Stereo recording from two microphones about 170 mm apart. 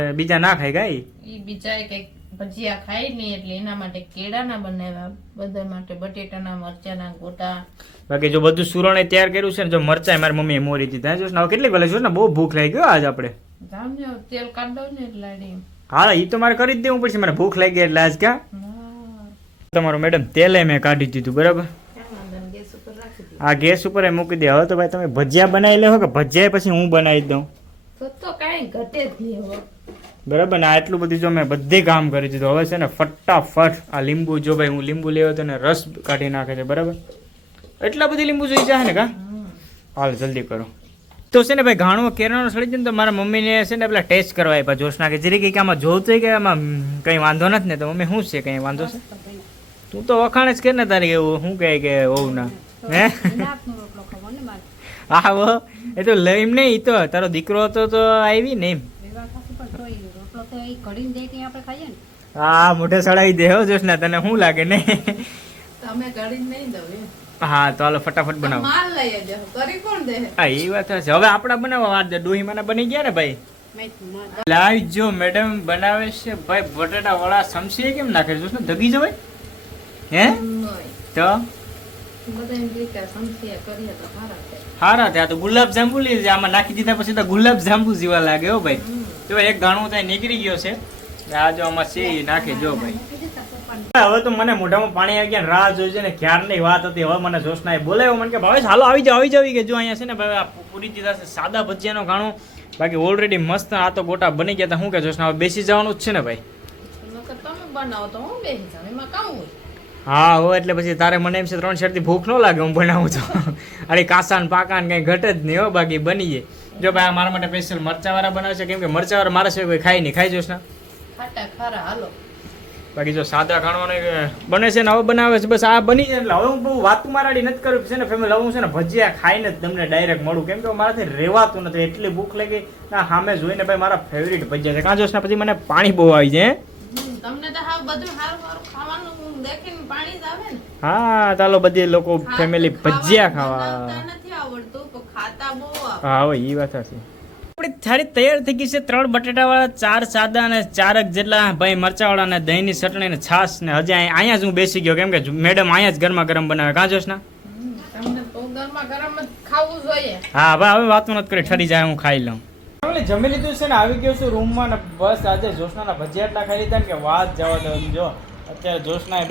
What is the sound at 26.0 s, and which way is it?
A man's voice, 10° right (ahead or behind).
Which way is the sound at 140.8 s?
10° left (ahead or behind).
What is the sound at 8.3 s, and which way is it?
A man's voice, 5° right (ahead or behind).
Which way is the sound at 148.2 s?
Centre (ahead or behind).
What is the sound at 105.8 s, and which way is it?
A man's voice, centre (ahead or behind).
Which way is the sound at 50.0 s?
Centre (ahead or behind).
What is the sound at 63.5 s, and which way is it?
A man's voice, 5° right (ahead or behind).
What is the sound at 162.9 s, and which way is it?
Speech, 15° right (ahead or behind).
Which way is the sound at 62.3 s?
15° right (ahead or behind).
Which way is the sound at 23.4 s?
10° right (ahead or behind).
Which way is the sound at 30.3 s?
45° right (ahead or behind).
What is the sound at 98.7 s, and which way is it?
Speech, centre (ahead or behind).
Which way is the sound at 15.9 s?
15° right (ahead or behind).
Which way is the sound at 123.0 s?
Centre (ahead or behind).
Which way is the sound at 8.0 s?
20° right (ahead or behind).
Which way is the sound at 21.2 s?
Centre (ahead or behind).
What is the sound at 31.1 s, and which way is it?
A man's voice, 15° right (ahead or behind).